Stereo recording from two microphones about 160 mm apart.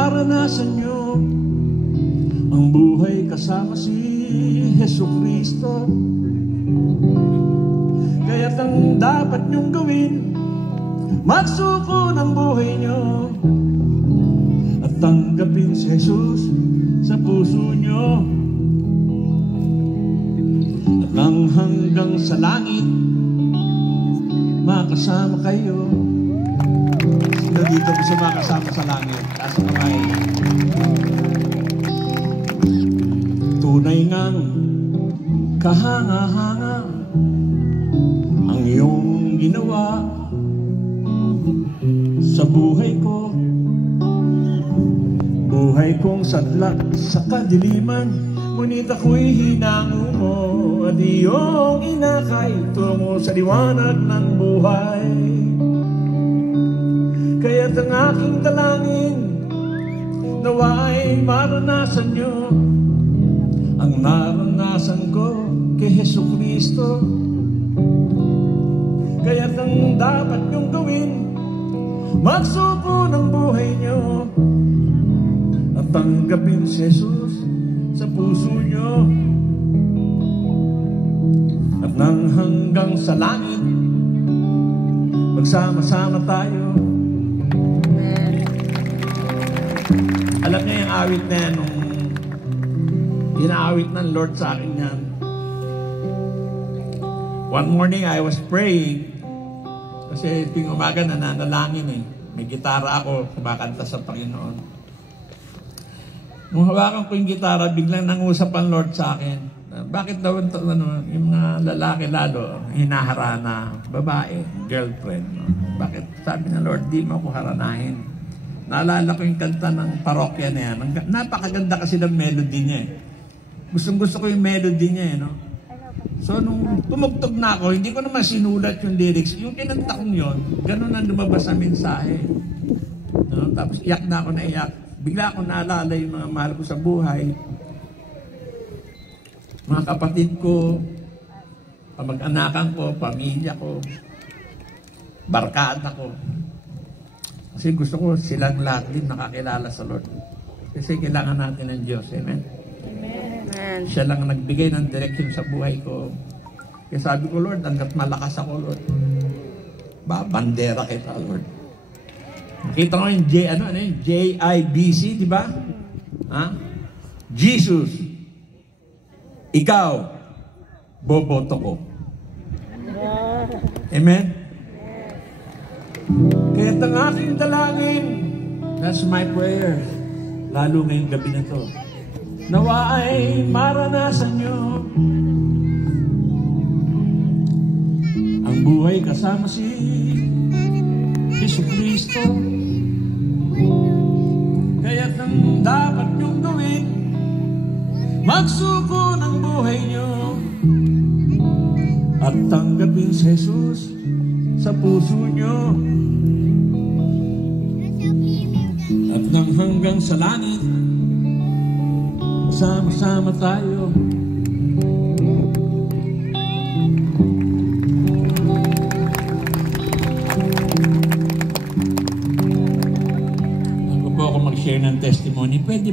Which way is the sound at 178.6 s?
15° left (ahead or behind).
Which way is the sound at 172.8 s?
90° right.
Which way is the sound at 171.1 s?
15° left (ahead or behind).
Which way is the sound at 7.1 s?
20° left (ahead or behind).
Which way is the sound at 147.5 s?
15° left (ahead or behind).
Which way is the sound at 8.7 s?
20° left (ahead or behind).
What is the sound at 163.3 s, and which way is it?
A man's voice, 15° left (ahead or behind).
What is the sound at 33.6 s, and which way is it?
Music, 20° left (ahead or behind).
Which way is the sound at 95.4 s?
20° left (ahead or behind).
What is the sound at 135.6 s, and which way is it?
A man's voice, 15° left (ahead or behind).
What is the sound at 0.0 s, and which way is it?
Music, 20° left (ahead or behind).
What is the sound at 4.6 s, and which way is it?
Music, 20° left (ahead or behind).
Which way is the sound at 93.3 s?
15° left (ahead or behind).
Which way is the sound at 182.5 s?
20° left (ahead or behind).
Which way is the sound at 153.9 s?
15° left (ahead or behind).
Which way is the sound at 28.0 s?
20° left (ahead or behind).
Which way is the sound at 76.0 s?
15° left (ahead or behind).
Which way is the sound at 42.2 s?
15° left (ahead or behind).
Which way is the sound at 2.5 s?
20° left (ahead or behind).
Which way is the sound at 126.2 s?
15° left (ahead or behind).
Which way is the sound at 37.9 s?
20° left (ahead or behind).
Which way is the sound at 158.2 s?
20° left (ahead or behind).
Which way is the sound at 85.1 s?
15° left (ahead or behind).